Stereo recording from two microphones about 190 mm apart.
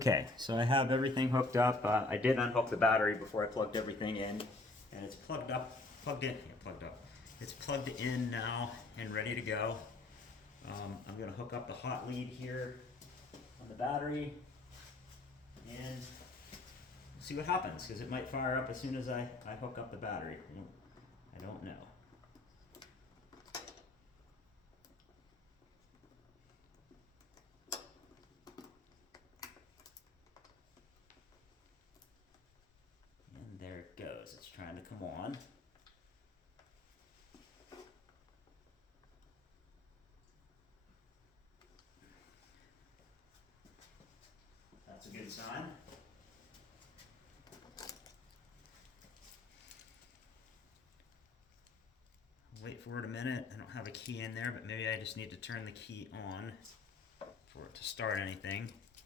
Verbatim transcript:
Okay, so I have everything hooked up. Uh, I did unhook the battery before I plugged everything in, and it's plugged up, plugged in, yeah, plugged up. It's plugged in now and ready to go. Um, I'm gonna hook up the hot lead here on the battery and see what happens, because it might fire up as soon as I, I hook up the battery. I don't know. There it goes. It's trying to come on. That's a good sign. Wait for it a minute. I don't have a key in there, but maybe I just need to turn the key on for it to start anything.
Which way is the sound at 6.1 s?
65° left (ahead or behind).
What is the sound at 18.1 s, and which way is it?
Speech, 45° left (ahead or behind).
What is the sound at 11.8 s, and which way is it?
Speech, 60° left (ahead or behind).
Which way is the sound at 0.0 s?
20° right (ahead or behind).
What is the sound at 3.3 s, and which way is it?
Speech, 20° left (ahead or behind).